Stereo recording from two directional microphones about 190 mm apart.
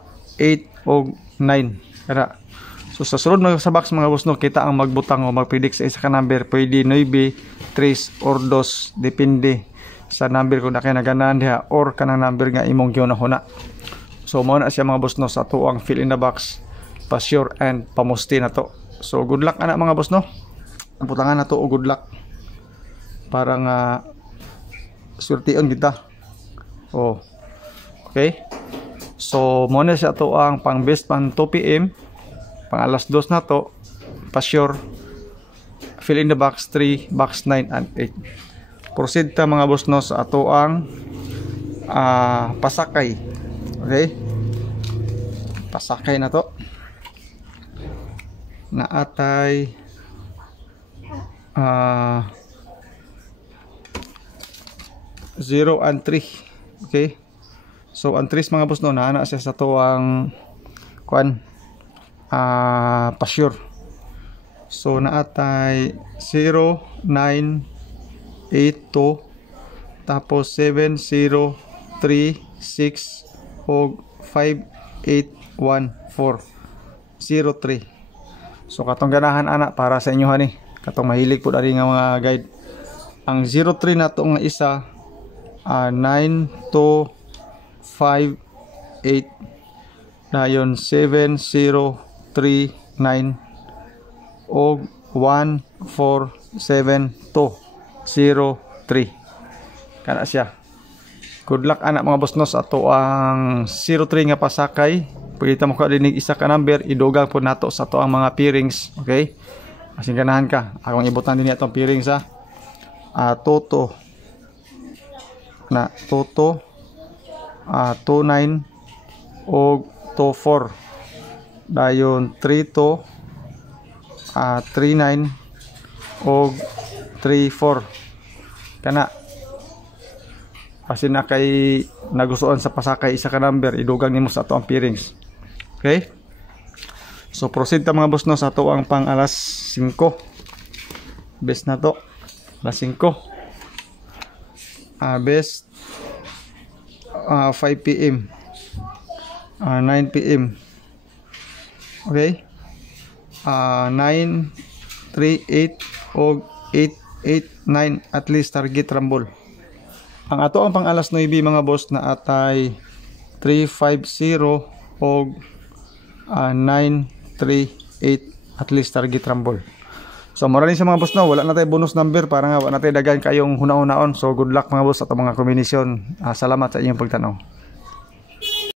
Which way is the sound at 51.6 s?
55° left (ahead or behind).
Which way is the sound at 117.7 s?
20° left (ahead or behind).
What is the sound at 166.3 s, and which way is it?
Speech, 30° left (ahead or behind).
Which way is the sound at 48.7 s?
45° left (ahead or behind).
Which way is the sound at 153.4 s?
45° left (ahead or behind).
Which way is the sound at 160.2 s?
30° left (ahead or behind).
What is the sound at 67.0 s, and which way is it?
Speech, 50° left (ahead or behind).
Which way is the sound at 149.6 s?
40° left (ahead or behind).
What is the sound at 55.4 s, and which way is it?
Speech, 35° left (ahead or behind).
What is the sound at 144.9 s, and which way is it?
Speech, 45° left (ahead or behind).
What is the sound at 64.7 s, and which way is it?
Speech, 50° left (ahead or behind).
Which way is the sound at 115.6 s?
20° left (ahead or behind).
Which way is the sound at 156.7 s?
45° left (ahead or behind).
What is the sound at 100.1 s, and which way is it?
Speech, 10° left (ahead or behind).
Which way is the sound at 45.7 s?
25° left (ahead or behind).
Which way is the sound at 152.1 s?
40° left (ahead or behind).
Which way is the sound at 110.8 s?
25° left (ahead or behind).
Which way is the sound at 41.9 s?
Centre (ahead or behind).